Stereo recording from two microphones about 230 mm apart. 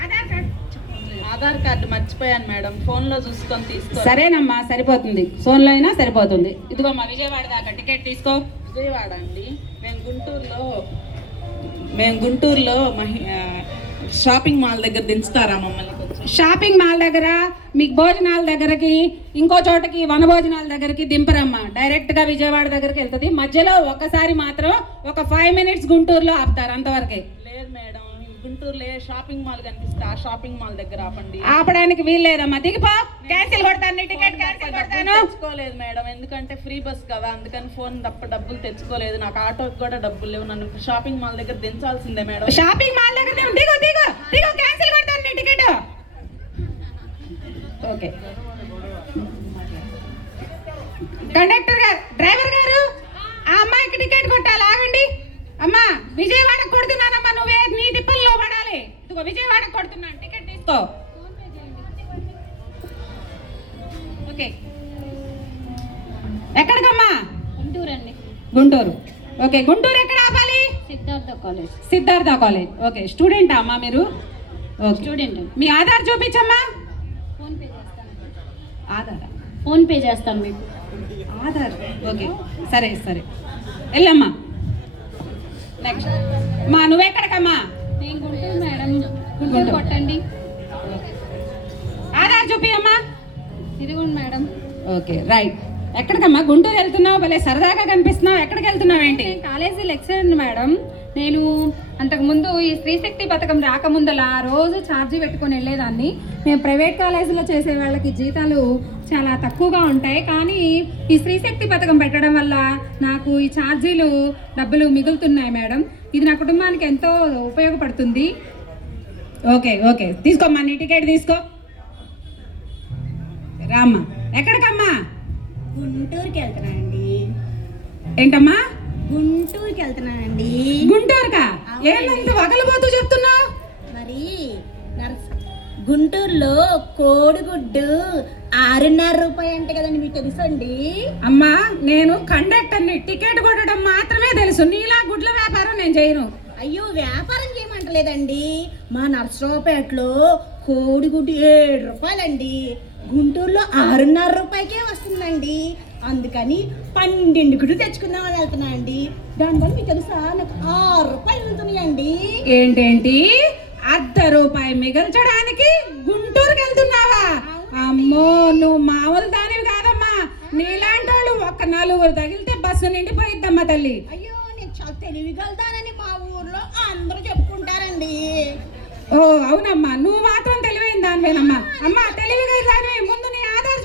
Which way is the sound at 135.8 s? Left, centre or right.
Left.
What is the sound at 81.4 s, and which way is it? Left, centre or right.
A woman's voice, left.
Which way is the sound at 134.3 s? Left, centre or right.
Left.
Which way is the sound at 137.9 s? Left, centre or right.
Left.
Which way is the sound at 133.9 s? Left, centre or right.
Left.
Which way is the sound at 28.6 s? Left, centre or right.
Left.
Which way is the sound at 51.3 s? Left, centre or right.
Left.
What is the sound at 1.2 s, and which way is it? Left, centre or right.
A woman's voice, left.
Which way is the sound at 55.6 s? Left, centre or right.
Left.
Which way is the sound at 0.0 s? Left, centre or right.
Left.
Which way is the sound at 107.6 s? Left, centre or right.
Left.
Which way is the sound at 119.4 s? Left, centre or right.
Left.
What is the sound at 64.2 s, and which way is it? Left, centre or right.
Music, left.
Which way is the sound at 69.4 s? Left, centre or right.
Left.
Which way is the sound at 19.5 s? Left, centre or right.
Centre.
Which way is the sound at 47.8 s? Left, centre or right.
Left.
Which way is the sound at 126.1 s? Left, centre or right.
Left.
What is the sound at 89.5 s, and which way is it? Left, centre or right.
A woman's voice, left.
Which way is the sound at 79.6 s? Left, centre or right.
Left.